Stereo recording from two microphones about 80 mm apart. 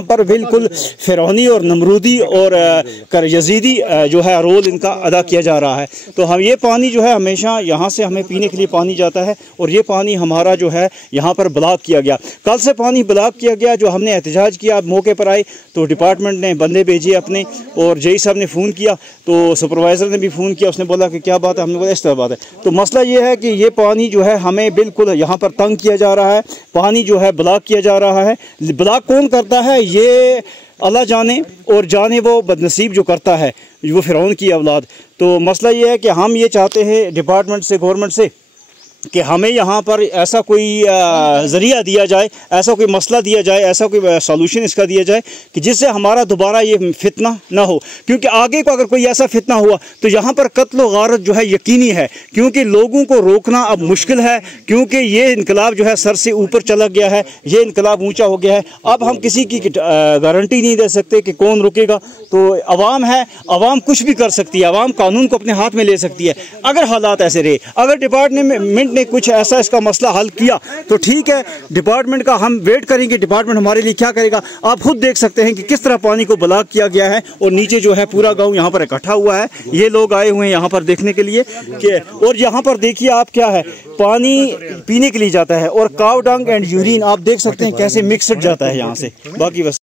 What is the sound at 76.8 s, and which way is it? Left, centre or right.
A man's voice, left.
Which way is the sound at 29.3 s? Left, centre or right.
Left.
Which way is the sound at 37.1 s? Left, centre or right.
Right.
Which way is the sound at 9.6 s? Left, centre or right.
Left.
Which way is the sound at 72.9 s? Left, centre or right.
Left.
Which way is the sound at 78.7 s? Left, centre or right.
Left.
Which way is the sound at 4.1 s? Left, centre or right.
Centre.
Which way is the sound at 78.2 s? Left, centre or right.
Left.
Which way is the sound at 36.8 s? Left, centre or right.
Centre.